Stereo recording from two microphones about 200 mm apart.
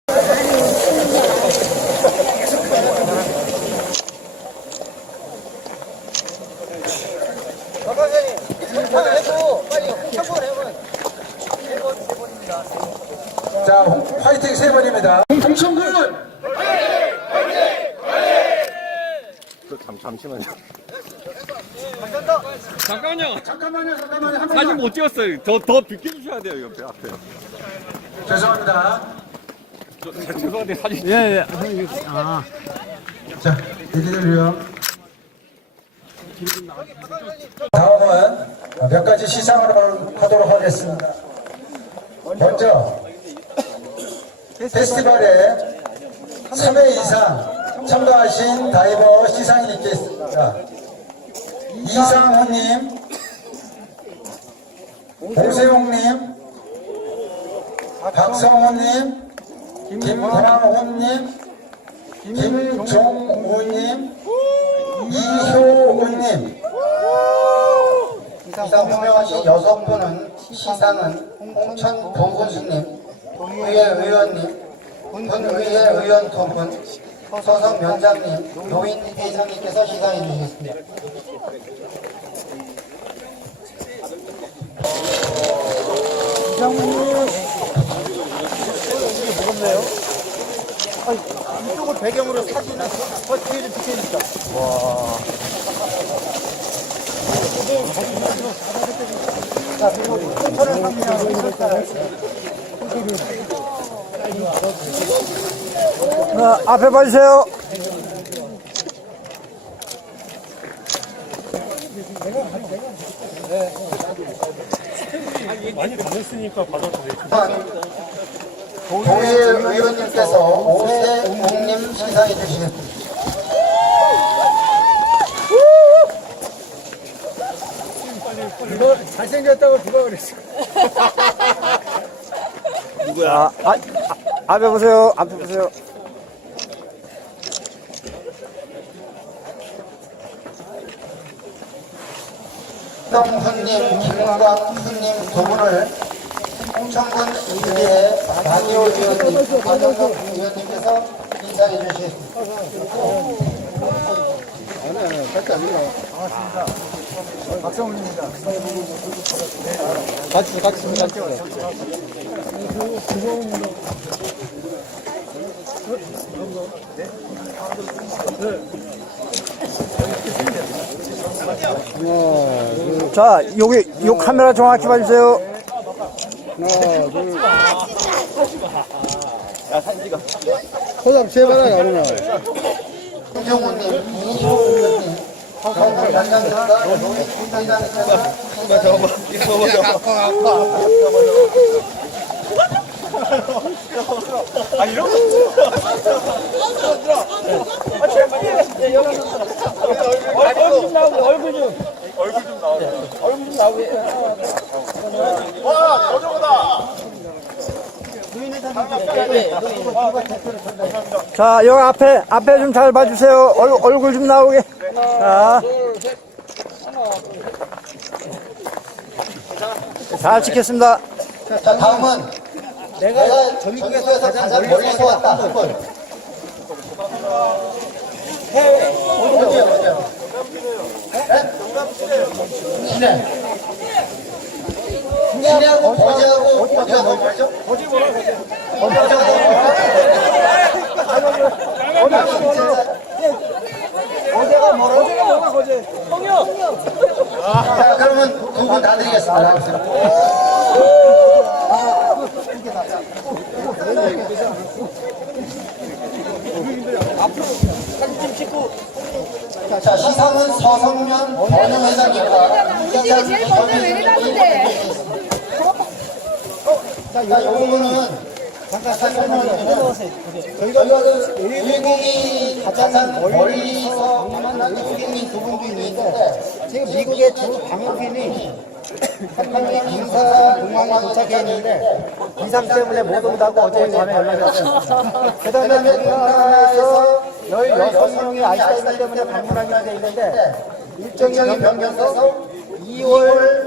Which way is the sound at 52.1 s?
55° left (ahead or behind).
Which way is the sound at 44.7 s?
55° left (ahead or behind).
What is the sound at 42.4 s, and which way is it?
A man's voice, 55° left (ahead or behind).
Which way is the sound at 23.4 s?
55° left (ahead or behind).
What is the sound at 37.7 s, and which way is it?
A man's voice, 55° left (ahead or behind).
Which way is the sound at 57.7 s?
55° left (ahead or behind).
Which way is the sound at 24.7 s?
55° right (ahead or behind).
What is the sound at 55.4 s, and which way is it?
Speech, 55° left (ahead or behind).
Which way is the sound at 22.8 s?
55° right (ahead or behind).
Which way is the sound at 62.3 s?
55° left (ahead or behind).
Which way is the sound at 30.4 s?
5° left (ahead or behind).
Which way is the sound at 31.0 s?
25° left (ahead or behind).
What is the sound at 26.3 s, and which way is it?
Speech, 30° right (ahead or behind).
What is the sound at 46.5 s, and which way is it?
Speech, 55° left (ahead or behind).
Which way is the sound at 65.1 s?
55° left (ahead or behind).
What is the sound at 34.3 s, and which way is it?
A man's voice, 55° left (ahead or behind).